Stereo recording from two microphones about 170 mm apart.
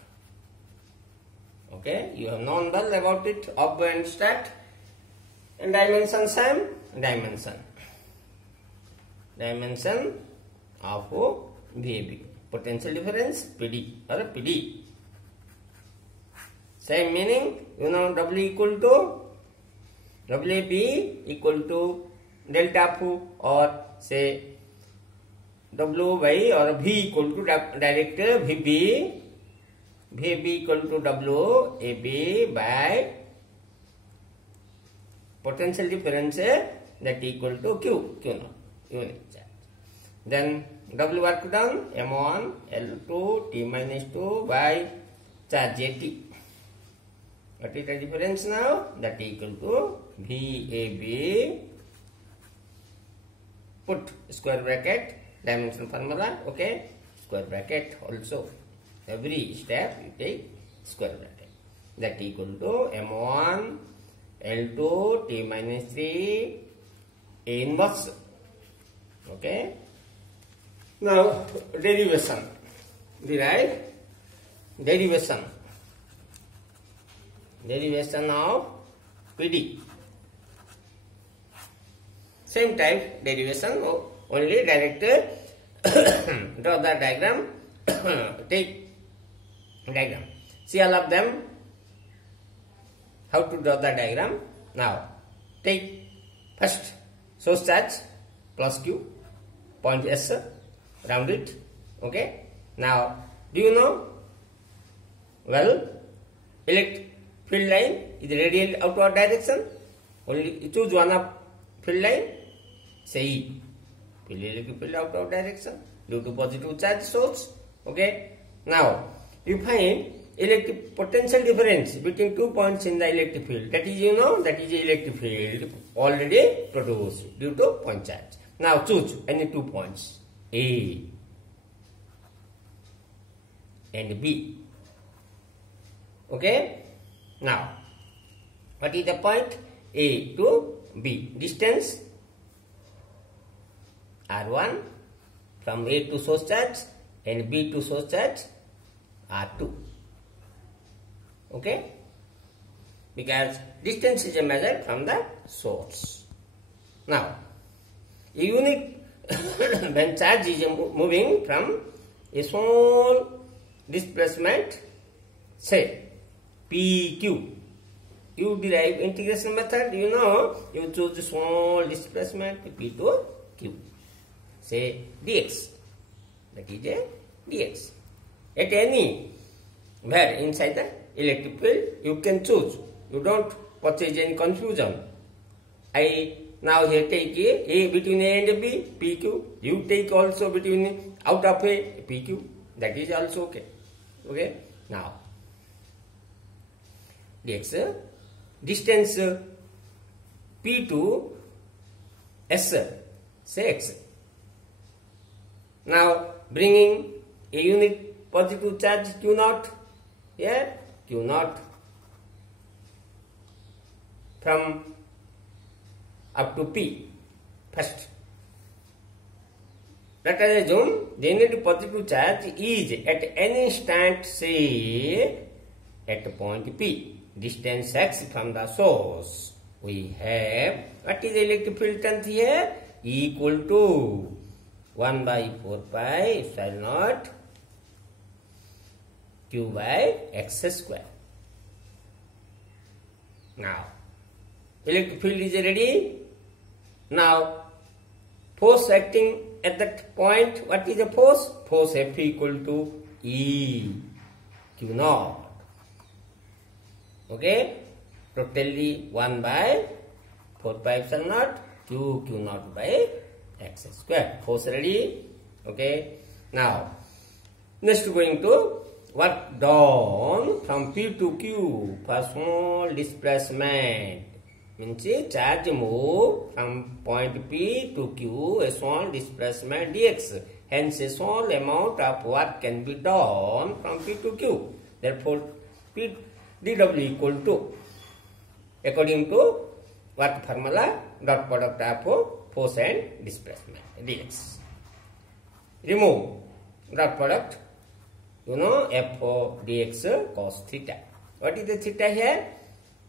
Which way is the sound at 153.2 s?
65° right (ahead or behind).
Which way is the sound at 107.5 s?
55° right (ahead or behind).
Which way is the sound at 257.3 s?
65° right (ahead or behind).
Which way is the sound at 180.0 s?
65° right (ahead or behind).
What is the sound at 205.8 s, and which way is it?
Speech, 65° right (ahead or behind).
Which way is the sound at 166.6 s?
55° right (ahead or behind).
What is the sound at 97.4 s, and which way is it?
A man's voice, 55° right (ahead or behind).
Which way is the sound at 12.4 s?
50° right (ahead or behind).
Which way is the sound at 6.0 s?
55° right (ahead or behind).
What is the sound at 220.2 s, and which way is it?
A man's voice, 60° right (ahead or behind).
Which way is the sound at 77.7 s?
50° right (ahead or behind).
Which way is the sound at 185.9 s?
65° right (ahead or behind).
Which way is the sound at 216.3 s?
60° right (ahead or behind).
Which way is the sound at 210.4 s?
55° right (ahead or behind).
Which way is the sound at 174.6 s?
65° right (ahead or behind).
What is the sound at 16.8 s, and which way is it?
Speech, 50° right (ahead or behind).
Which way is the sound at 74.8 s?
55° right (ahead or behind).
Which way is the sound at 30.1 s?
50° right (ahead or behind).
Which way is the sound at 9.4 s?
55° right (ahead or behind).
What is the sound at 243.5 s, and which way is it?
Speech, 65° right (ahead or behind).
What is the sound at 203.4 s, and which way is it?
Speech, 60° right (ahead or behind).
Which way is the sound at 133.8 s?
50° right (ahead or behind).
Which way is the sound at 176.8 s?
60° right (ahead or behind).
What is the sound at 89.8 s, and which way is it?
Speech, 60° right (ahead or behind).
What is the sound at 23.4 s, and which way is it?
Speech, 50° right (ahead or behind).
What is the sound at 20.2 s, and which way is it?
Speech, 50° right (ahead or behind).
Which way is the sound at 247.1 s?
65° right (ahead or behind).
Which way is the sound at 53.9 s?
55° right (ahead or behind).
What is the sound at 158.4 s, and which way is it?
Speech, 60° right (ahead or behind).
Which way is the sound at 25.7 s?
50° right (ahead or behind).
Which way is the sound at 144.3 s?
55° right (ahead or behind).